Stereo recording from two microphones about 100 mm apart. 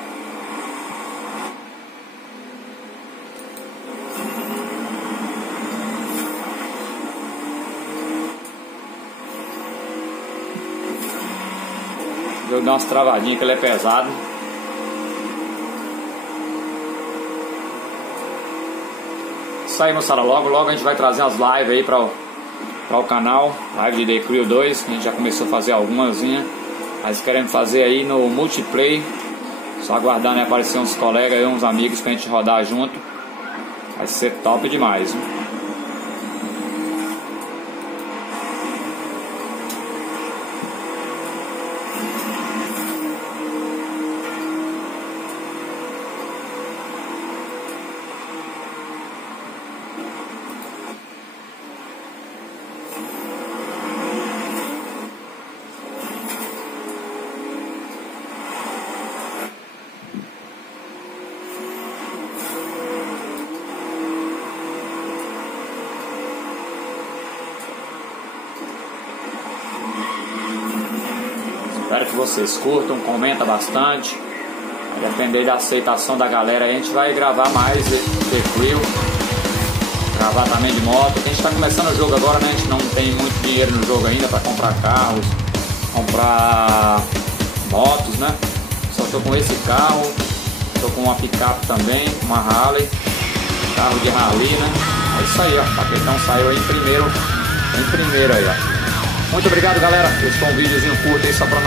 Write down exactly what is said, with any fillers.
Deu dar umas travadinhas que ele é pesado. Isso aí, moçada, logo logo a gente vai trazer as lives aí para o, para o canal. Live de The Crew dois, que a gente já começou a fazer algumas, mas queremos fazer aí no multiplayer. Só aguardar, né, aparecer uns colegas e uns amigos pra gente rodar junto. Vai ser top demais, hein? Espero que vocês curtam, comenta bastante. Vai depender da aceitação da galera. A gente vai gravar mais The Crew, gravar também de moto. A gente está começando o jogo agora, né? A gente não tem muito dinheiro no jogo ainda para comprar carros, comprar motos, né? Só estou com esse carro, estou com uma picape também, uma Harley, carro de rally, né? É isso aí, ó. O paquetão saiu aí em primeiro, em primeiro aí, ó. Muito obrigado, galera. Esse foi um videozinho curto aí só para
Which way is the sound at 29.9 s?
65° right (ahead or behind).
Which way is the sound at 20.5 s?
50° right (ahead or behind).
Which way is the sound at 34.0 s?
75° right (ahead or behind).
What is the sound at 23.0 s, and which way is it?
Speech, 70° right (ahead or behind).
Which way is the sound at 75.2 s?
60° right (ahead or behind).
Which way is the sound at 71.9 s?
55° right (ahead or behind).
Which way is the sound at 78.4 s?
Centre (ahead or behind).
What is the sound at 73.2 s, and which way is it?
A man's voice, 55° right (ahead or behind).